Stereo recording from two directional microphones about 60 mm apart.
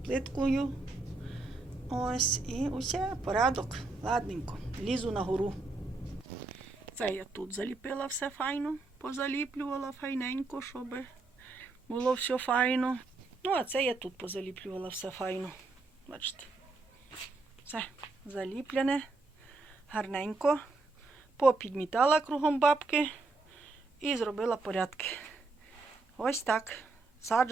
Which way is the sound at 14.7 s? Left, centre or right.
Left.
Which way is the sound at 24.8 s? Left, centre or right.
Left.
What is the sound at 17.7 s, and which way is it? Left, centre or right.
Speech, left.